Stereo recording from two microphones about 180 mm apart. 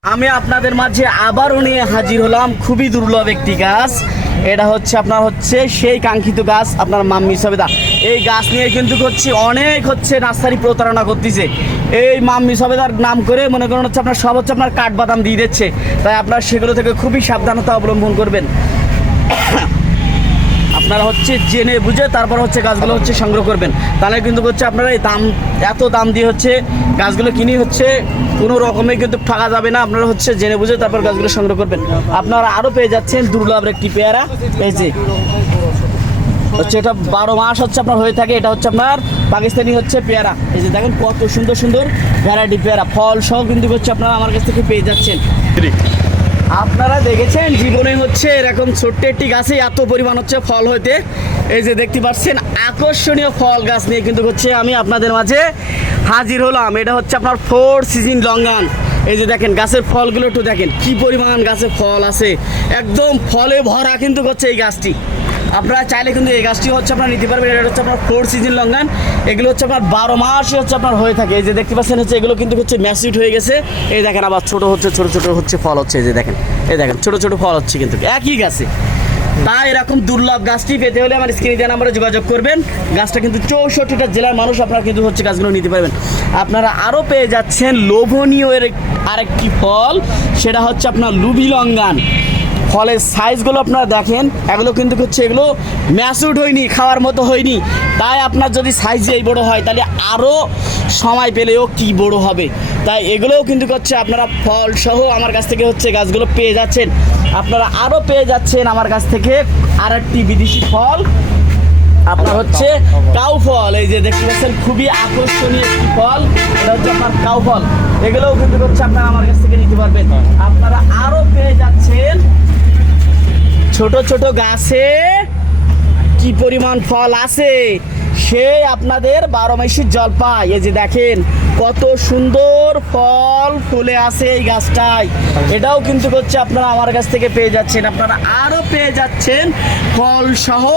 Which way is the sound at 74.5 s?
15° left (ahead or behind).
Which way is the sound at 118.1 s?
10° right (ahead or behind).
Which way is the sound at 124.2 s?
40° right (ahead or behind).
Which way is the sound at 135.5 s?
25° right (ahead or behind).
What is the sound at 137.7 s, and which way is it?
Speech, 70° left (ahead or behind).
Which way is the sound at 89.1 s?
25° left (ahead or behind).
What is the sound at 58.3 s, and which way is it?
A man's voice, 35° left (ahead or behind).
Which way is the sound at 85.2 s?
20° left (ahead or behind).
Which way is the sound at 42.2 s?
30° right (ahead or behind).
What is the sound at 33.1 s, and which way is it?
Speech, 30° right (ahead or behind).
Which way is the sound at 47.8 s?
70° left (ahead or behind).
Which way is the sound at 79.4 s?
70° left (ahead or behind).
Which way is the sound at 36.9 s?
30° right (ahead or behind).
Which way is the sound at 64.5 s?
70° left (ahead or behind).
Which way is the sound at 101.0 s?
25° left (ahead or behind).